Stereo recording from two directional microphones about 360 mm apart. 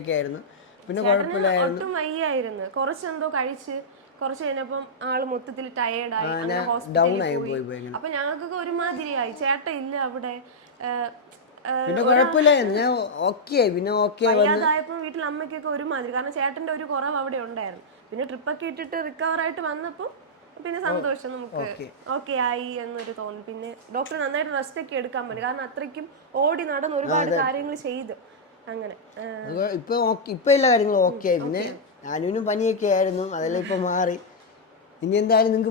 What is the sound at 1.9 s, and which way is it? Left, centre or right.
A woman's voice, right.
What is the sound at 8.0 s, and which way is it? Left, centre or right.
A woman's voice, right.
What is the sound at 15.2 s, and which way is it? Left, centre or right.
A woman's voice, right.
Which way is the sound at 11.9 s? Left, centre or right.
Left.